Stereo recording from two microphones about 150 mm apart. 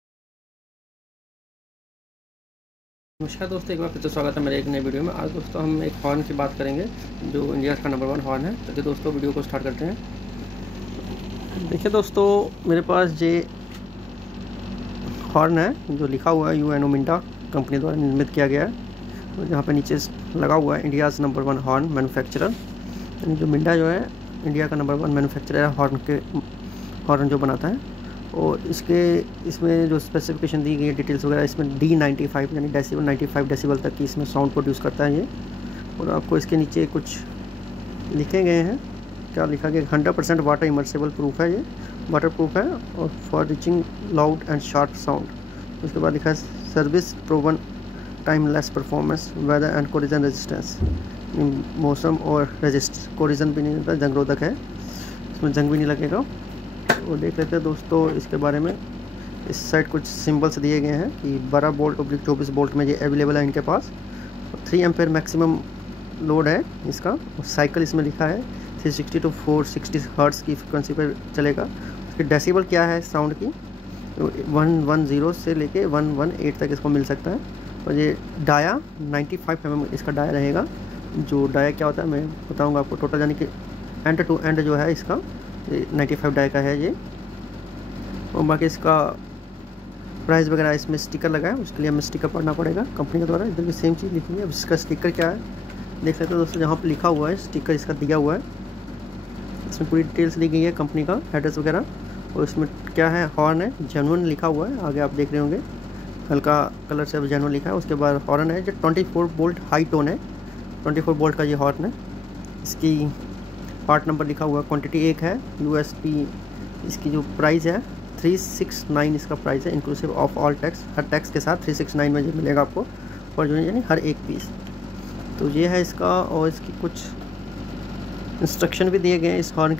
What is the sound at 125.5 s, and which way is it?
Speech, 10° left (ahead or behind).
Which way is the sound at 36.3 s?
10° left (ahead or behind).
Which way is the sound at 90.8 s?
10° right (ahead or behind).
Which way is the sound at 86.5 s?
15° left (ahead or behind).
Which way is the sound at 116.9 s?
10° left (ahead or behind).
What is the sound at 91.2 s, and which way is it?
Speech, 15° left (ahead or behind).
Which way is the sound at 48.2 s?
15° left (ahead or behind).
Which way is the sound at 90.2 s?
15° left (ahead or behind).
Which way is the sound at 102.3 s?
30° left (ahead or behind).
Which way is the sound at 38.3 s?
10° left (ahead or behind).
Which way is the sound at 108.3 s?
10° left (ahead or behind).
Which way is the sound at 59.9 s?
20° left (ahead or behind).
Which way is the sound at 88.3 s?
20° left (ahead or behind).